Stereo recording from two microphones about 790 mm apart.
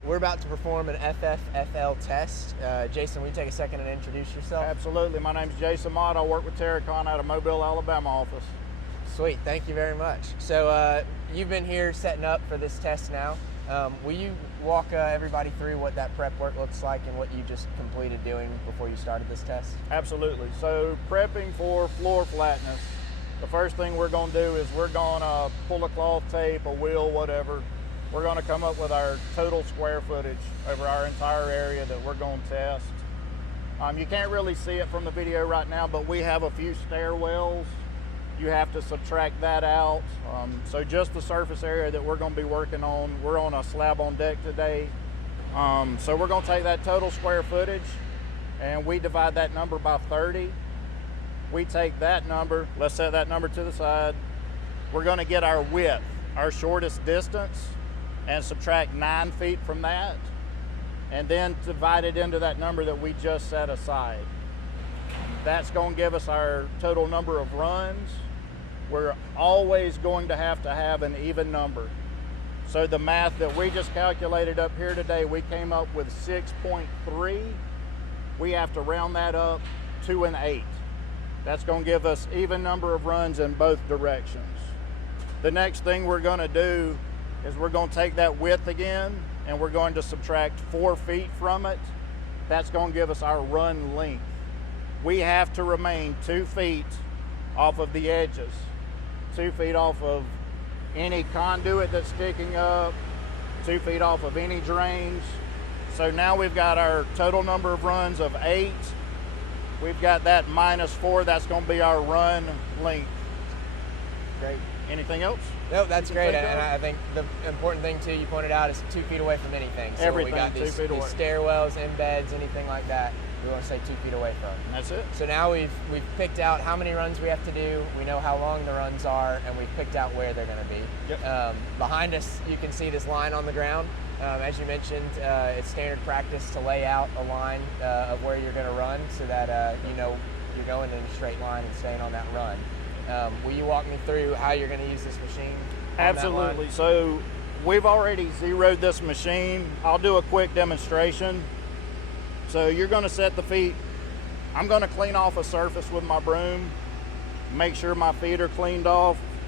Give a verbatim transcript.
We're about to perform an F F F L test. Uh, Jason, will you take a second and introduce yourself? Absolutely. My name is Jason Mott. I work with Terracon out of Mobile, Alabama office. Sweet. Thank you very much. So uh, you've been here setting up for this test now. Um, will you walk uh, everybody through what that prep work looks like and what you just completed doing before you started this test? Absolutely. So prepping for floor flatness, the first thing we're going to do is we're going to pull a cloth tape, a wheel, whatever. We're going to come up with our total square footage over our entire area that we're going to test. Um, you can't really see it from the video right now, but we have a few stairwells. You have to subtract that out. Um, so just the surface area that we're going to be working on, we're on a slab on deck today. Um, so we're going to take that total square footage and we divide that number by thirty. We take that number, let's set that number to the side. We're going to get our width, our shortest distance, and subtract nine feet from that, and then divide it into that number that we just set aside. That's going to give us our total number of runs. We're always going to have to have an even number. So the math that we just calculated up here today, we came up with six point three. We have to round that up to an eight. That's going to give us even number of runs in both directions. The next thing we're going to do is we're going to take that width again and we're going to subtract four feet from it. That's going to give us our run length. We have to remain two feet off of the edges, two feet off of any conduit that's sticking up, two feet off of any drains. So now we've got our total number of runs of eight. We've got that minus four. That's going to be our run length. Great. Anything else? No, that's great. And I think the important thing too, you pointed out, is two feet away from anything. So everything, we got these, two feet these stairwells, embeds, anything like that, we want to stay two feet away from. And that's it. So now we've we've picked out how many runs we have to do. We know how long the runs are, and we've picked out where they're going to be. Yep. Um, behind us, you can see this line on the ground. Um, as you mentioned, uh, it's standard practice to lay out a line uh, of where you're going to run, so that uh, you know you're going in a straight line and staying on that run. Um, will you walk me through how you're going to use this machine? Absolutely. So we've already zeroed this machine. I'll do a quick demonstration. So you're going to set the feet. I'm going to clean off a surface with my broom, make sure my feet are cleaned off.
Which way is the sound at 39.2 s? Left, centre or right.
Left.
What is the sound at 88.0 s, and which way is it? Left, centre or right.
Speech, left.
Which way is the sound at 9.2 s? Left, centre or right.
Right.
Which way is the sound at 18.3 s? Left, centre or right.
Right.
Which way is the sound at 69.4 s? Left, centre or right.
Left.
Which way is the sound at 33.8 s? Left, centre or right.
Left.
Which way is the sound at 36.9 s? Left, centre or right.
Left.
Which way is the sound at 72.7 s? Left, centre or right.
Left.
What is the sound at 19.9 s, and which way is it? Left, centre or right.
Speech, left.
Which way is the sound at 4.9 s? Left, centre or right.
Left.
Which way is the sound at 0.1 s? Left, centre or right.
Right.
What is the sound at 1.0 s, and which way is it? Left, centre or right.
Speech, right.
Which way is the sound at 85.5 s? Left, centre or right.
Left.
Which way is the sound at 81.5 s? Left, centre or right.
Left.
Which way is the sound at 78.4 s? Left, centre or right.
Left.